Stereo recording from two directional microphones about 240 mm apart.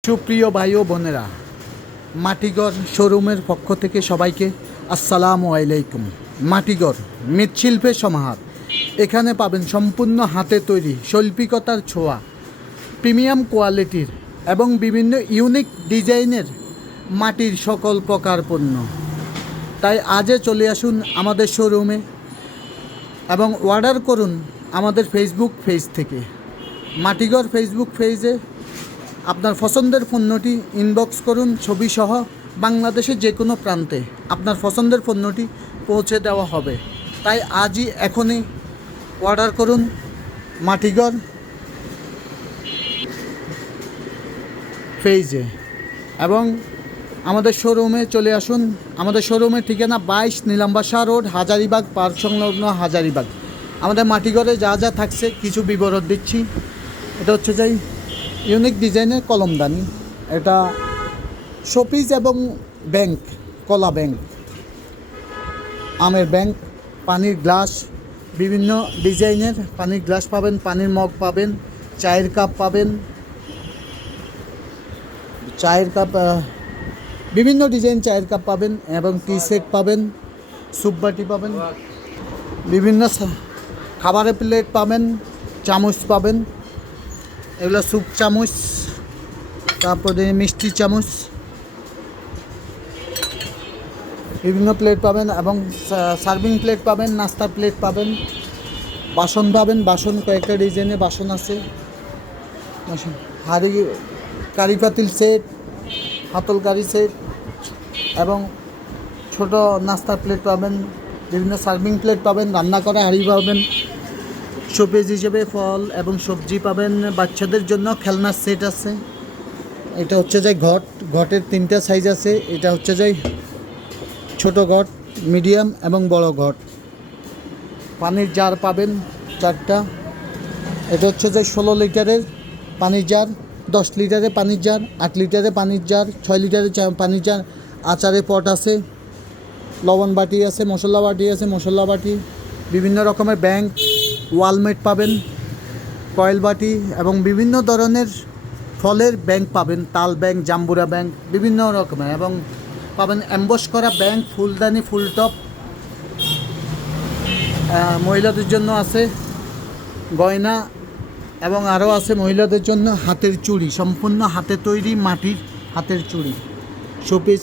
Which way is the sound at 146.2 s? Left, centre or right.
Centre.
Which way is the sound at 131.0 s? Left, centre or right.
Centre.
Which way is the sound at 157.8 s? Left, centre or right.
Centre.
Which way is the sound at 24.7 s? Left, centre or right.
Centre.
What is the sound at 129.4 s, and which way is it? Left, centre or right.
A man's voice, centre.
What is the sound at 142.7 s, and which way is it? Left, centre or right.
Speech, centre.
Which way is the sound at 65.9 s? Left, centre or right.
Centre.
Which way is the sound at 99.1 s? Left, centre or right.
Centre.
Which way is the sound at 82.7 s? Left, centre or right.
Centre.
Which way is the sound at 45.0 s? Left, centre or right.
Centre.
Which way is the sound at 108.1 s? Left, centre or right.
Centre.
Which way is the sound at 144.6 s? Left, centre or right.
Centre.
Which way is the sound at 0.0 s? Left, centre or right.
Centre.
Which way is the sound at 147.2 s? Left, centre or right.
Centre.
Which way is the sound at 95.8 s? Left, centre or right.
Centre.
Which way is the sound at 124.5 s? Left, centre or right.
Right.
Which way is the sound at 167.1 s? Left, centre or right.
Right.